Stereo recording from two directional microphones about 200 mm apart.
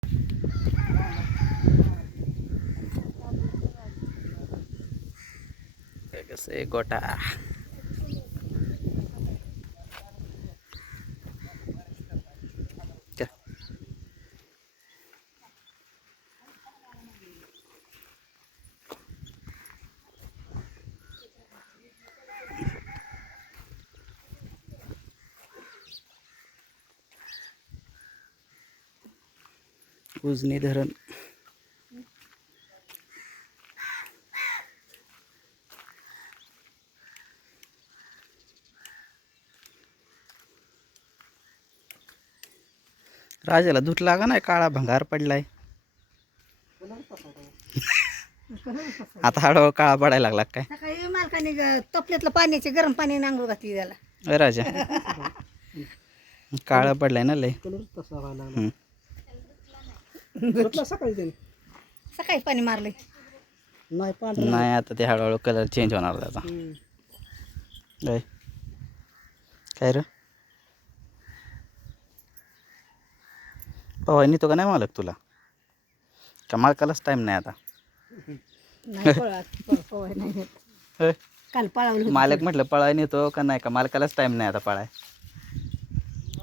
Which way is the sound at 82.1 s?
25° right (ahead or behind).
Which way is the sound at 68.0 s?
5° right (ahead or behind).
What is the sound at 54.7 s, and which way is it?
Laughter, 40° right (ahead or behind).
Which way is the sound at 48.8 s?
15° right (ahead or behind).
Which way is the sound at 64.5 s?
10° right (ahead or behind).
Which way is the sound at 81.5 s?
45° right (ahead or behind).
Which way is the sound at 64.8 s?
10° right (ahead or behind).